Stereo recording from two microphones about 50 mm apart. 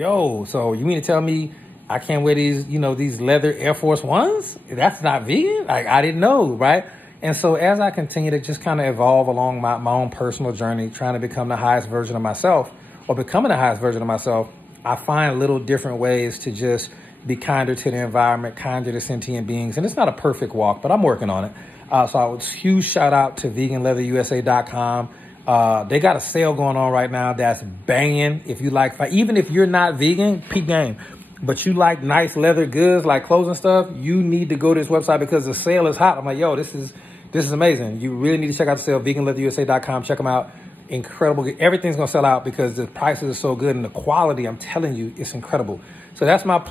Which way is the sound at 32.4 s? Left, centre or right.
Right.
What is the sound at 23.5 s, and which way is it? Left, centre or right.
Speech, right.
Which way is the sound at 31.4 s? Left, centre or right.
Left.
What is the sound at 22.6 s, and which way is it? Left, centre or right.
Speech, right.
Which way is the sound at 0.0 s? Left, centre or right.
Right.